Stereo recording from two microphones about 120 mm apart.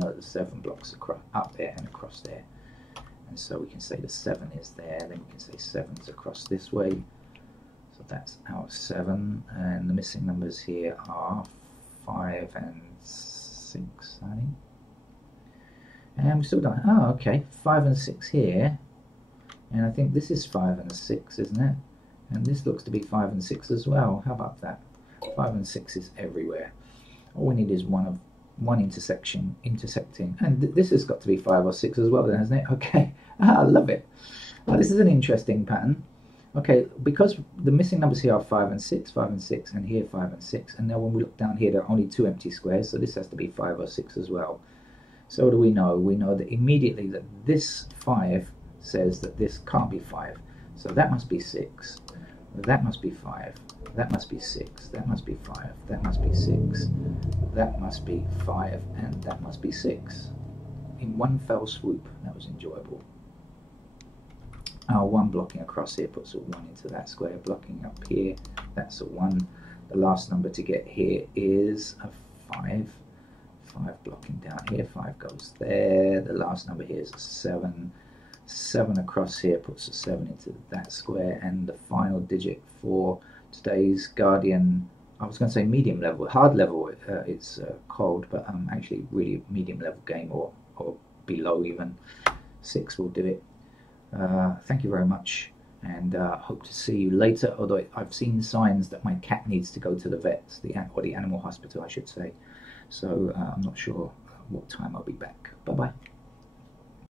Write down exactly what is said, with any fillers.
uh, the seven blocks across, up there and across there. And so we can say the seven is there, then we can say seven's across this way. So that's our seven, and the missing numbers here are five and six, I think. And we still don't, oh okay, five and six here, and I think this is five and a six, isn't it? And this looks to be five and six as well. How about that? Five and six is everywhere. All we need is one of one intersection intersecting, and th this has got to be five or six as well, then, hasn't it? Okay, ah, I love it. Oh, this is an interesting pattern. Okay, because the missing numbers here are five and six, five and six, and here five and six, and now when we look down here, there are only two empty squares, so this has to be five or six as well. So what do we know? We know that immediately that this five says that this can't be five, so that must be six, that must be five, that must be six, that must be five, that must be six, that must be five, and that must be six. In one fell swoop. That was enjoyable. Our one blocking across here puts a one into that square, blocking up here, that's a one. The last number to get here is a five. five blocking down here, five goes there. The last number here is a seven. seven across here puts a seven into that square, and the final digit for today's Guardian, I was going to say medium level, hard level uh, it's uh, called, but um, actually really medium level game, or, or below even, six will do it. Uh, thank you very much, and uh, hope to see you later, although I've seen signs that my cat needs to go to the vets, the, or the animal hospital I should say, so uh, I'm not sure what time I'll be back. Bye bye.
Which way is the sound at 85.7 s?
10° left (ahead or behind).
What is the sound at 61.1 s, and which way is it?
Speech, 5° left (ahead or behind).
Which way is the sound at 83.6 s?
5° left (ahead or behind).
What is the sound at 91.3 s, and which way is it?
Speech, 10° left (ahead or behind).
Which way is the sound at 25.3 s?
5° left (ahead or behind).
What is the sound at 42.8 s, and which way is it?
Speech, 10° left (ahead or behind).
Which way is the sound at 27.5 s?
5° left (ahead or behind).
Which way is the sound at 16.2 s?
5° left (ahead or behind).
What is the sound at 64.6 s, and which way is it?
Speech, 5° left (ahead or behind).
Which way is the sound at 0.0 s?
5° left (ahead or behind).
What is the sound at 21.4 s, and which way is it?
Speech, 5° left (ahead or behind).